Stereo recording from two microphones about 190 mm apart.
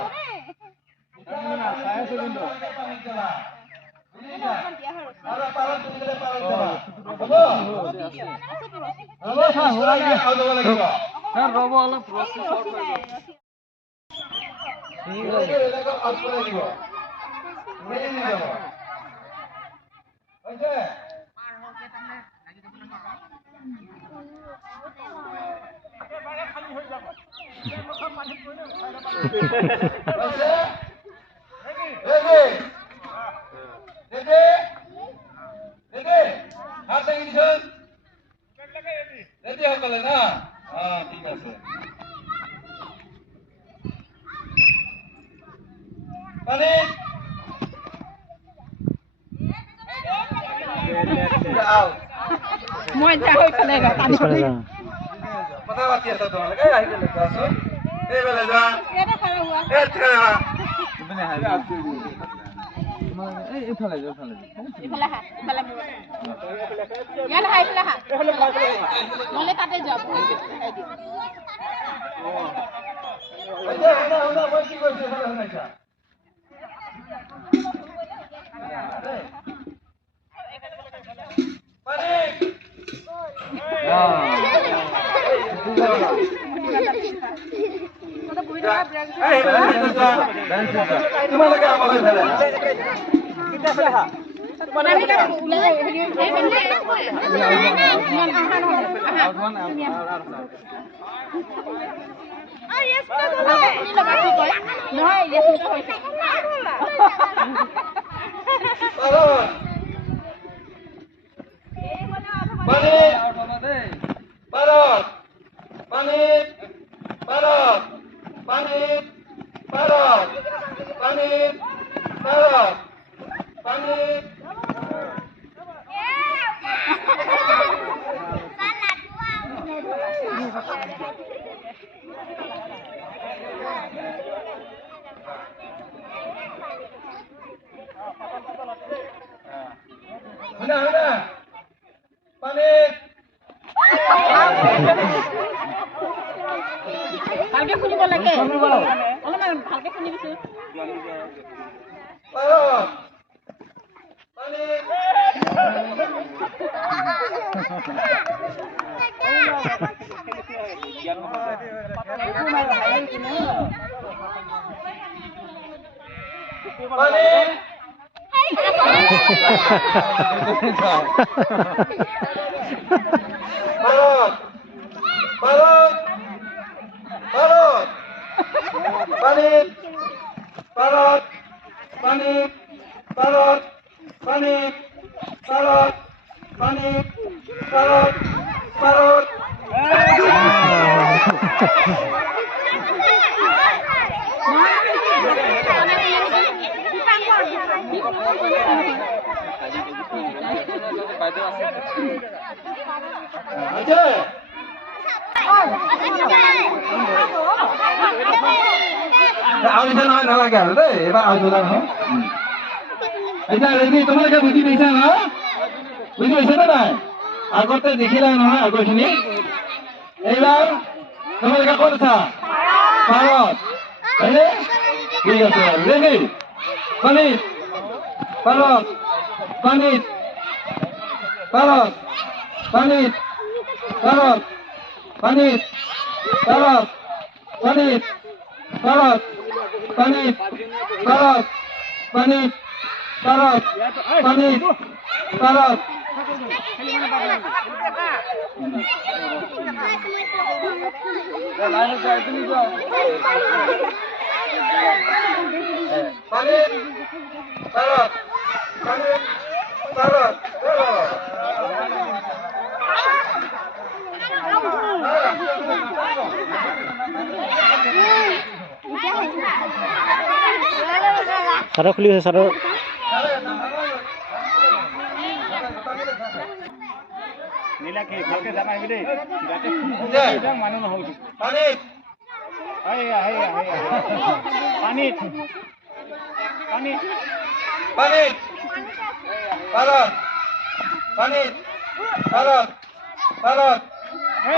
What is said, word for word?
saya sebentar. Ready সকলে না হ্যাঁ ঠিক আছে পানি যাও মজা হইছে না পানি কথা বাতি আছে তোমার এই আই গেলে আসো এই বেলা যা এটা খারাপ হুয়া এই খারাপ তুমি হাই এই এই ফেলে যাও ফেলে এই ফেলে হ্যাঁ ফেলে ইয়ান হাই ফেলে হ্যাঁ ফেলে মলে কাটে যাও ও ওটা ওটা ওটা বসি বসি ফেলে না পানি ওটা বুইরা ব্রেক এই তোমার লাগে আমার ফেলে কিটা ফেলে হ্যাঁ তোমার লাগে এই ফেলে আর ইয়েস তো বাকি কই নহয় ইয়েস তো হইছে পারো পানি পারো পানি পারো পানি পারো পানি পারো পানি Mana mana panik ভালকে শুনিব লাগে অলপমান ভালকে শুনিবিছো পানিক পানিক Barot, barot, barot, panik, barot, panik, barot, panik, barot, panik, barot, barot. Aja. Áo đi nó nó là kẹo đấy, bạn áo rồi hả? Bây giờ ready, tụi mình cái bụi bì hả? Bụi bì sao đấy? Agor te dekhi la na, agor shuni. Ebar, tụi mình cái con sa. Parot. Ready? ঠিক আছে, ready? Panik. Parot. Panik. Parot. Panik. Parot. Panik. Parot. Panik. Parot. Panik. Parot. Panik. Parot. Panik. Parot. Lain saya itu juga. Panik. Parot. Panik. Parot. Sarah kuliah Sarah. Nila ke ke sama ini. Jangan mana nak hol. Panik. Ayah ayah ayah. Panik. Panik. Panik. Parot. Panik. Parot. Parot.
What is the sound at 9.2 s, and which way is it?
A man's voice, 15° left (ahead or behind).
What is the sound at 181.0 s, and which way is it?
Male singing, 15° left (ahead or behind).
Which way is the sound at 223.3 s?
25° left (ahead or behind).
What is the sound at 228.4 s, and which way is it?
A child's voice, 25° left (ahead or behind).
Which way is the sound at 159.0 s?
50° left (ahead or behind).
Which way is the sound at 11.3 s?
75° right (ahead or behind).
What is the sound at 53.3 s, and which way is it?
Speech, 45° left (ahead or behind).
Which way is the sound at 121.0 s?
15° left (ahead or behind).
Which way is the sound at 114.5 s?
20° left (ahead or behind).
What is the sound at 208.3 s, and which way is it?
Chatter, 35° right (ahead or behind).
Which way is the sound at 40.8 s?
25° left (ahead or behind).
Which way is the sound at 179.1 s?
15° left (ahead or behind).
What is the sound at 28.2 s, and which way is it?
Speech, 60° right (ahead or behind).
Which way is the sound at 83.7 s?
10° left (ahead or behind).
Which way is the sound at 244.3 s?
20° left (ahead or behind).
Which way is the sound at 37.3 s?
25° left (ahead or behind).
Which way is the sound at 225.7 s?
25° left (ahead or behind).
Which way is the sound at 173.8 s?
20° left (ahead or behind).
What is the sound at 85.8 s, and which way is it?
Speech, 60° right (ahead or behind).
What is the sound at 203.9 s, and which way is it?
Crowd, 25° left (ahead or behind).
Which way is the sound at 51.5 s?
15° left (ahead or behind).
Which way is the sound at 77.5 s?
70° right (ahead or behind).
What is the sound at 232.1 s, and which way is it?
Laughter, 25° right (ahead or behind).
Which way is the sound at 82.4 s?
60° right (ahead or behind).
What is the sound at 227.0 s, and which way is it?
A child's voice, 30° left (ahead or behind).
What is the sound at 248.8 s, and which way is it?
Speech, 30° right (ahead or behind).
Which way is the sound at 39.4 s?
50° left (ahead or behind).